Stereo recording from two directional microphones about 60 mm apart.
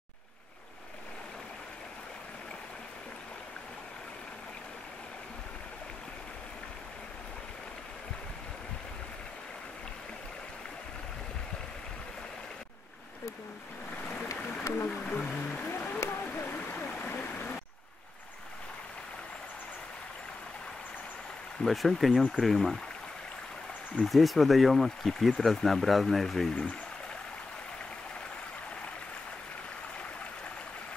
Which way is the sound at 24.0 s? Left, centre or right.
Centre.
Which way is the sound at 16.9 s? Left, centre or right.
Left.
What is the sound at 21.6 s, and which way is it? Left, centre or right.
Speech, centre.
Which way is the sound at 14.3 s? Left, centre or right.
Left.